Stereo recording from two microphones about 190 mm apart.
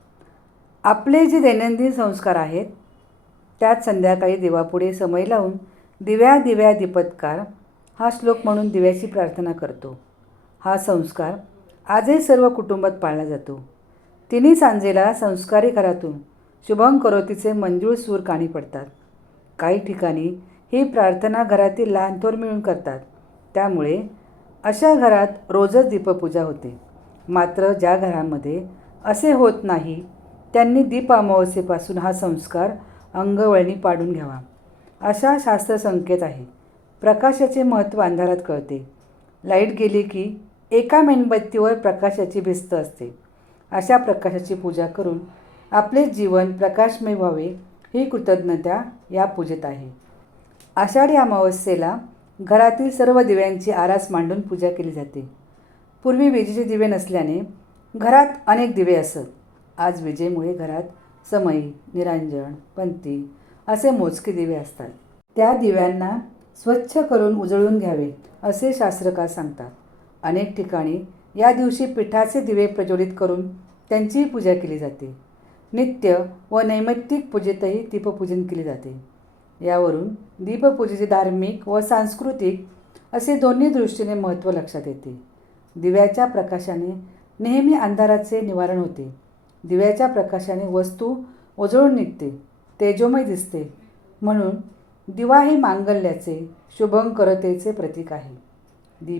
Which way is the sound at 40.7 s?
15° left (ahead or behind).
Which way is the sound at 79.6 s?
15° left (ahead or behind).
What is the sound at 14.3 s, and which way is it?
A woman's voice, 10° left (ahead or behind).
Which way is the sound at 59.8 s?
15° left (ahead or behind).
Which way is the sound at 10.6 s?
10° left (ahead or behind).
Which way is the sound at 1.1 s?
10° left (ahead or behind).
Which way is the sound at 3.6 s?
10° left (ahead or behind).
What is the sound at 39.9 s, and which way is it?
A woman's voice, 50° left (ahead or behind).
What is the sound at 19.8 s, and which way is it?
A woman's voice, 10° left (ahead or behind).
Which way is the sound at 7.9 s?
10° left (ahead or behind).